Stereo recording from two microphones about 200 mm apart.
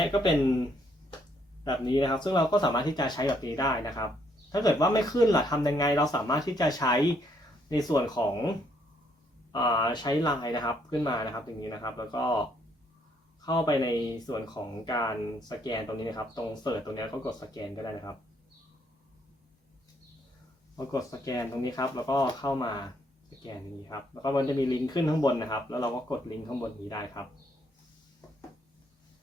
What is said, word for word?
ก็เป็นแบบนี้นะครับซึ่งเราก็สามารถที่จะใช้แบบนี้ได้นะครับถ้าเกิดว่าไม่ขึ้นล่ะทำยังไงเราสามารถที่จะใช้ในส่วนของอ่าใช้ไลน์นะครับขึ้นมานะครับอย่างนี้นะครับแล้วก็เข้าไปในส่วนของการสแกนตรงนี้นะครับตรงเสิร์ชตรงนี้ก็กดสแกนก็ได้นะครับพอกดสแกนตรงนี้ครับแล้วก็เข้ามาสแกนนี้ครับแล้วก็มันจะมีลิงก์ขึ้นข้างบนนะครับแล้วเราก็กดลิงก์ข้างบนนี้ได้ครับ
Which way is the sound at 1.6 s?
20° left (ahead or behind).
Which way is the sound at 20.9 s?
15° left (ahead or behind).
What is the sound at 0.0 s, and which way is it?
Speech, 25° left (ahead or behind).